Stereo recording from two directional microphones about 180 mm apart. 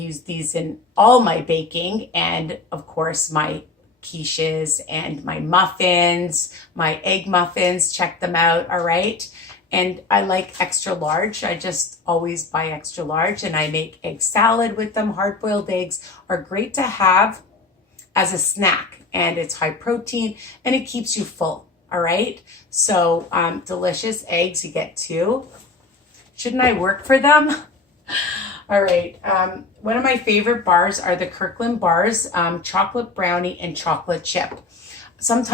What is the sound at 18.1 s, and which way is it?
A woman's voice, 15° left (ahead or behind).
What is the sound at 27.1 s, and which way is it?
A woman's voice, 15° left (ahead or behind).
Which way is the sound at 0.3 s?
15° left (ahead or behind).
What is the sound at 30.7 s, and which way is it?
A woman's voice, 20° left (ahead or behind).